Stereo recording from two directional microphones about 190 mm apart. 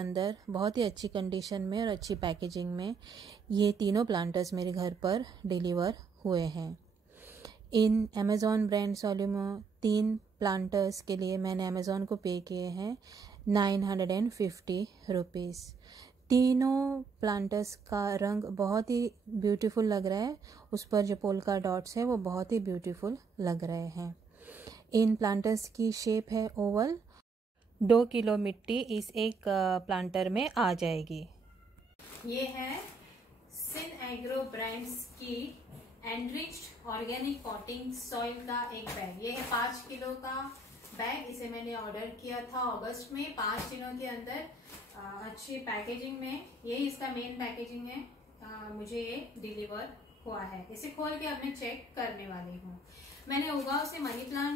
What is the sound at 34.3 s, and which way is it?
A woman's voice, 15° left (ahead or behind).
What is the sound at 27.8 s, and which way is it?
A woman's voice, centre (ahead or behind).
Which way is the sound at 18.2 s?
15° right (ahead or behind).